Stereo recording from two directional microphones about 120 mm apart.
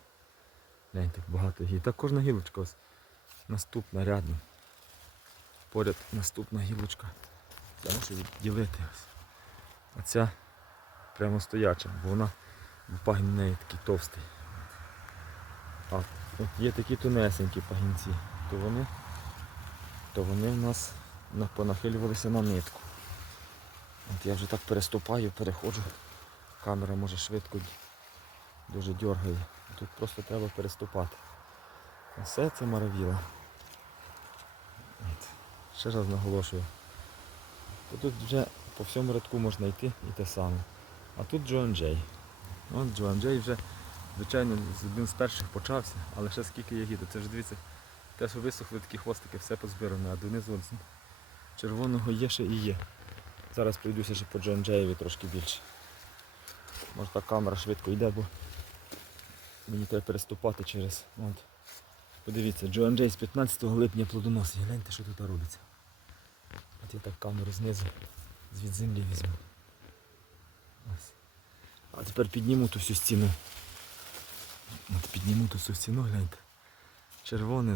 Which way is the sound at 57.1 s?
30° right (ahead or behind).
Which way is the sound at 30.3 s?
35° right (ahead or behind).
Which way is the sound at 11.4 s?
10° right (ahead or behind).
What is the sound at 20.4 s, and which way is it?
Speech, 30° right (ahead or behind).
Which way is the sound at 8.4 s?
5° right (ahead or behind).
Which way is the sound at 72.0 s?
60° right (ahead or behind).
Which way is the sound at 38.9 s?
55° right (ahead or behind).